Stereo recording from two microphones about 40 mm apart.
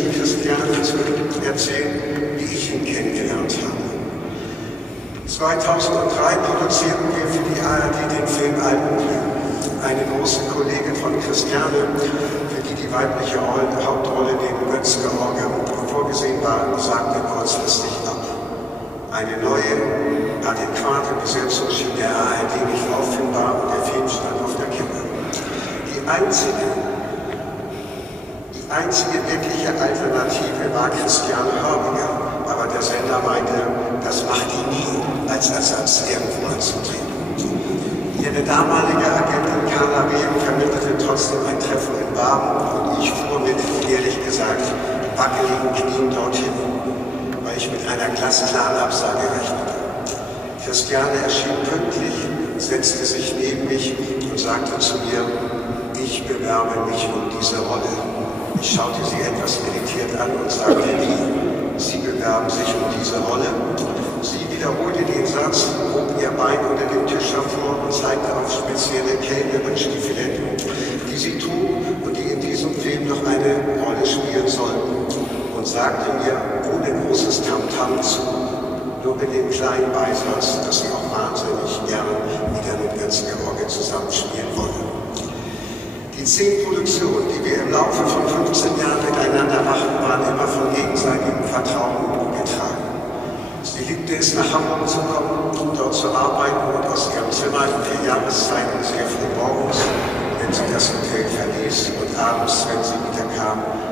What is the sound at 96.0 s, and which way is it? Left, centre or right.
Speech, right.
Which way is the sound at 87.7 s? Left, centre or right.
Right.